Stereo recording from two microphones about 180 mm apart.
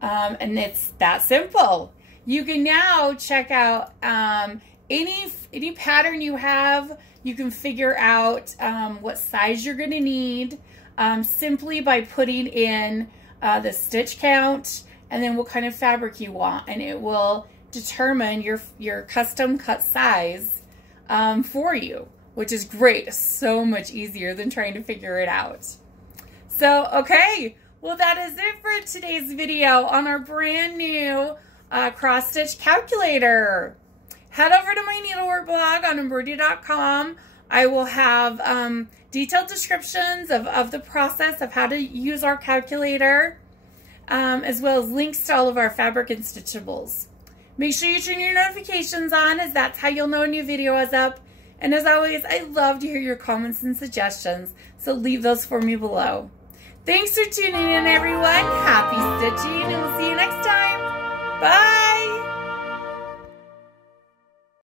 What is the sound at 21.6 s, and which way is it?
A woman's voice, 10° right (ahead or behind).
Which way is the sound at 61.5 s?
15° right (ahead or behind).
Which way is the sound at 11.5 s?
15° right (ahead or behind).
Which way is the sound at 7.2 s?
15° right (ahead or behind).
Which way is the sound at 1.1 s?
15° right (ahead or behind).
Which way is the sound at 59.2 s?
15° right (ahead or behind).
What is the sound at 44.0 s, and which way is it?
A woman's voice, 15° right (ahead or behind).